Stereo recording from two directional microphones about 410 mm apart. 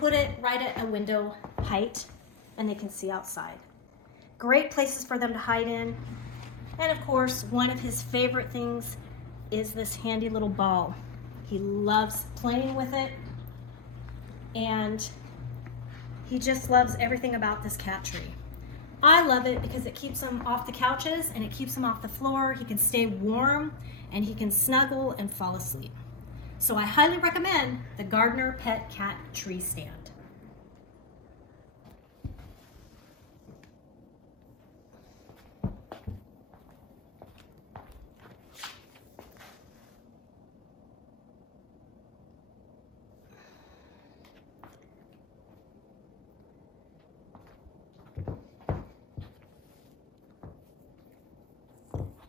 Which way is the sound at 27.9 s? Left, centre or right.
Left.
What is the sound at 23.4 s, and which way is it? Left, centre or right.
A woman's voice, left.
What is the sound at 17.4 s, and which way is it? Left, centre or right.
A woman's voice, left.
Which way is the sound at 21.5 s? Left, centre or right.
Left.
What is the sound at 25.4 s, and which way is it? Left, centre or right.
A woman's voice, left.